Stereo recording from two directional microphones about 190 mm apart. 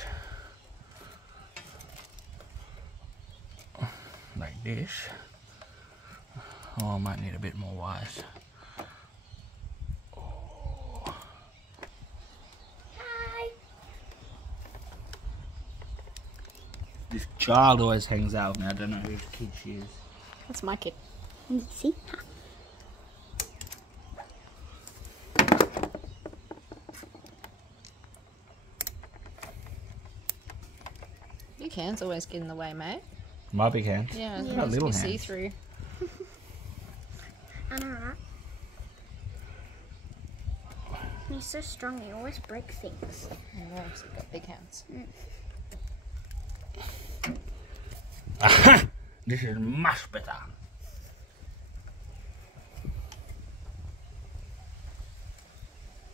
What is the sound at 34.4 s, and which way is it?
Speech, 15° right (ahead or behind).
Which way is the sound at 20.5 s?
15° right (ahead or behind).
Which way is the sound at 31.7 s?
Centre (ahead or behind).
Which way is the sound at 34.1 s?
Centre (ahead or behind).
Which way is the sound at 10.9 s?
15° right (ahead or behind).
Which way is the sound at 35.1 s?
Centre (ahead or behind).